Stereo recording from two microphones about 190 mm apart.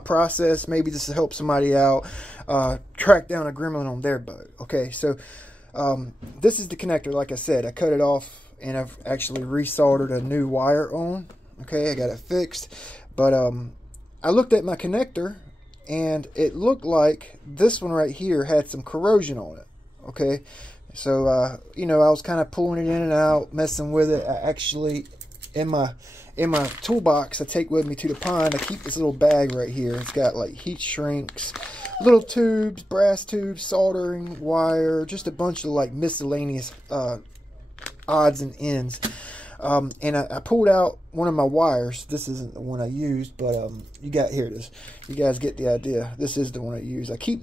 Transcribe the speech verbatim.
process. Maybe this will help somebody out, uh, track down a gremlin on their boat. Okay, so um, this is the connector. Like I said, I cut it off and I've actually resoldered a new wire on. Okay, I got it fixed. But um, I looked at my connector and it looked like this one right here had some corrosion on it. Okay, so uh, you know, I was kind of pulling it in and out, messing with it. I actually, in my in my toolbox I take with me to the pond, I keep this little bag right here. It's got like heat shrinks, little tubes, brass tubes, soldering wire, just a bunch of like miscellaneous uh, odds and ends. Um, and I, I pulled out one of my wires. This isn't the one I used, but um, you got, here it is. You guys get the idea. This is the one I use. I keep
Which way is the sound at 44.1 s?
25° right (ahead or behind).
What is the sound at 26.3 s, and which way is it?
Speech, 10° right (ahead or behind).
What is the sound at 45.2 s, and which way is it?
Speech, 5° left (ahead or behind).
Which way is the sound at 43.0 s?
40° right (ahead or behind).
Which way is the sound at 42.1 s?
15° right (ahead or behind).